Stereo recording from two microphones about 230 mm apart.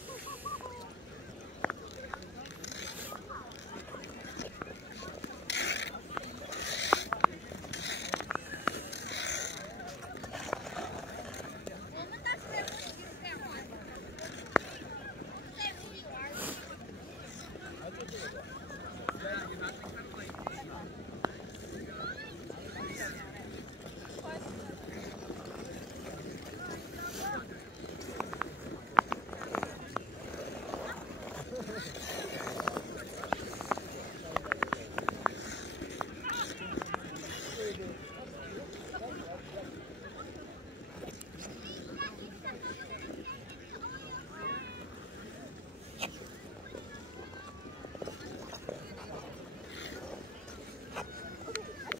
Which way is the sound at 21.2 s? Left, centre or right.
Centre.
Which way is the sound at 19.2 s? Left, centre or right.
Left.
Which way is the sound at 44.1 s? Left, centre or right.
Right.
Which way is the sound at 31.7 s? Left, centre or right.
Left.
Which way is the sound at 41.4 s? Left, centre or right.
Right.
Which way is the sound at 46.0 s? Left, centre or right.
Right.